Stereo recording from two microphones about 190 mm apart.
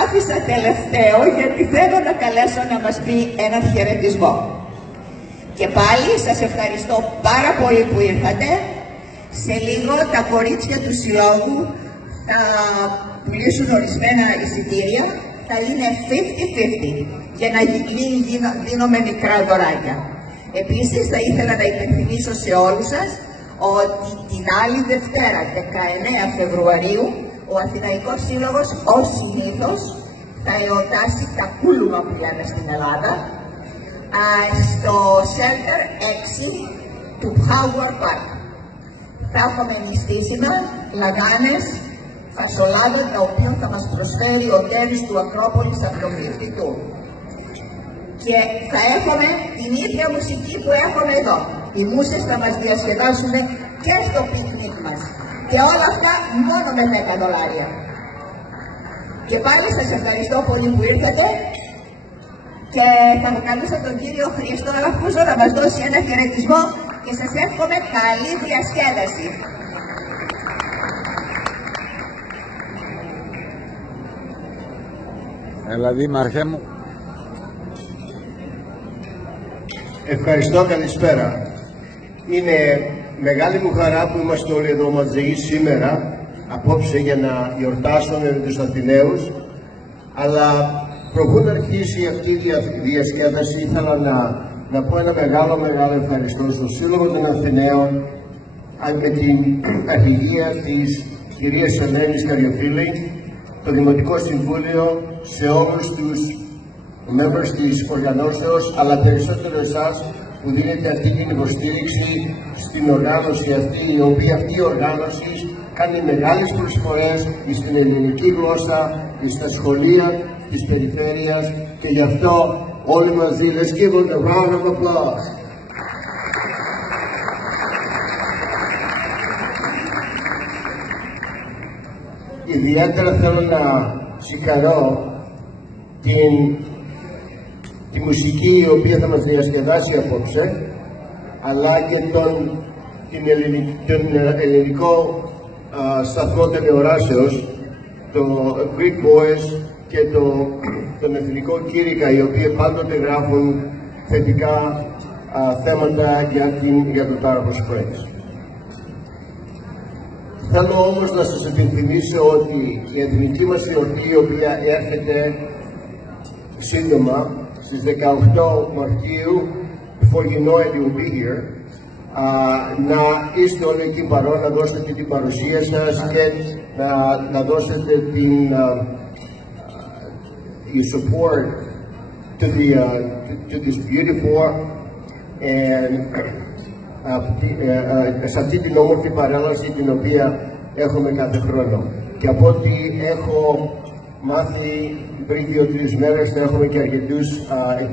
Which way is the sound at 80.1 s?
Centre (ahead or behind).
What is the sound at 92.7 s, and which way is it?
A man's voice, 20° left (ahead or behind).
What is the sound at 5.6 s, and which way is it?
A woman's voice, centre (ahead or behind).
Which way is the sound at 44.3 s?
20° left (ahead or behind).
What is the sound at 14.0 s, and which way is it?
A man's voice, 45° right (ahead or behind).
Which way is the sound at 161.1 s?
20° left (ahead or behind).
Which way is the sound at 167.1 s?
15° left (ahead or behind).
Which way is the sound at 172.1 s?
20° left (ahead or behind).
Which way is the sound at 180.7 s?
15° left (ahead or behind).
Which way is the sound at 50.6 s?
15° left (ahead or behind).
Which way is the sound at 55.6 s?
20° left (ahead or behind).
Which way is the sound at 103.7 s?
20° left (ahead or behind).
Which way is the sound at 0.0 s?
Centre (ahead or behind).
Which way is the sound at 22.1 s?
Centre (ahead or behind).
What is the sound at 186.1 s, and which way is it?
A man's voice, 20° left (ahead or behind).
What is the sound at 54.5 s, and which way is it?
Music, 20° left (ahead or behind).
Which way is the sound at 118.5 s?
20° left (ahead or behind).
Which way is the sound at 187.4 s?
20° left (ahead or behind).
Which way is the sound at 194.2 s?
20° left (ahead or behind).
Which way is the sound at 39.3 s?
20° left (ahead or behind).